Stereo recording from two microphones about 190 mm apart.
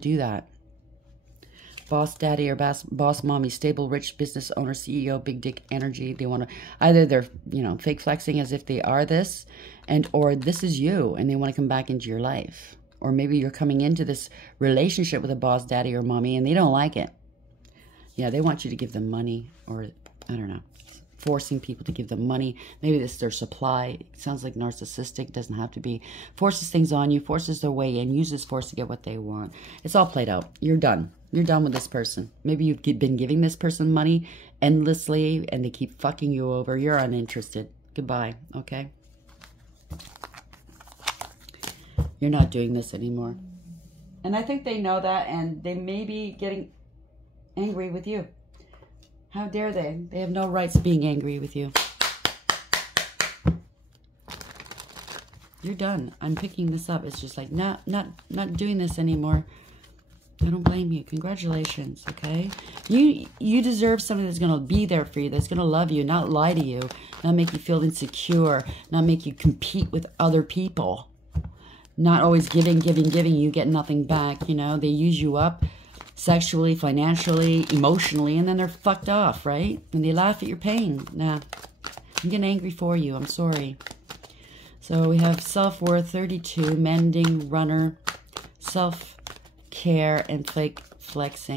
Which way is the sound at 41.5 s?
30° right (ahead or behind).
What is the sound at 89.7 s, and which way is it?
Speech, 40° right (ahead or behind).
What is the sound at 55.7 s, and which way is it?
A woman's voice, 30° right (ahead or behind).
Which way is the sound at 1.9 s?
45° right (ahead or behind).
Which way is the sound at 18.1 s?
45° right (ahead or behind).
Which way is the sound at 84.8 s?
35° right (ahead or behind).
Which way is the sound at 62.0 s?
20° right (ahead or behind).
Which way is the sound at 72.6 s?
20° right (ahead or behind).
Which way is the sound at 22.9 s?
40° right (ahead or behind).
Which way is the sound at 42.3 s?
35° right (ahead or behind).